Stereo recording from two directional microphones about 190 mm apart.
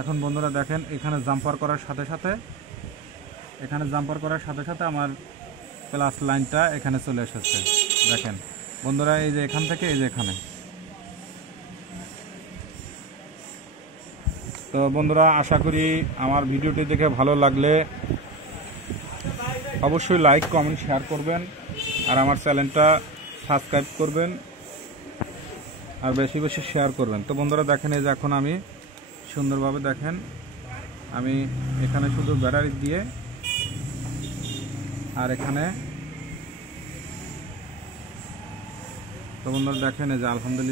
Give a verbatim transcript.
এখন বন্ধুরা দেখেন এখানে জাম্পার করার সাথে সাথে এখানে জাম্পার করার সাথে সাথে আমার প্লাস লাইনটা এখানে চলে এসেছে। দেখেন বন্ধুরা এই যে এখান থেকে এই যে এখানে। তো বন্ধুরা আশা করি আমার ভিডিওটি দেখে ভালো লাগলে অবশ্যই লাইক কমেন্ট শেয়ার করবেন আর আমার চ্যানেলটা সাবস্ক্রাইব করবেন আর বেশি বেশি শেয়ার করবেন। তো বন্ধুরা দেখেন এই যে এখন আমি সুন্দরভাবে দেখেন আমি এখানে শুধু ব্যাটারি দিয়ে আর এখানে তো বন্ধুরা দেখেন এই যে আলহামদুলিল্লাহ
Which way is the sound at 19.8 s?
35° right (ahead or behind).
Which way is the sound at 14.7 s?
40° right (ahead or behind).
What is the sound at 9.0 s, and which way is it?
Speech, 40° right (ahead or behind).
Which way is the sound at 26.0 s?
30° right (ahead or behind).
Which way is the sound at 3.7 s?
30° right (ahead or behind).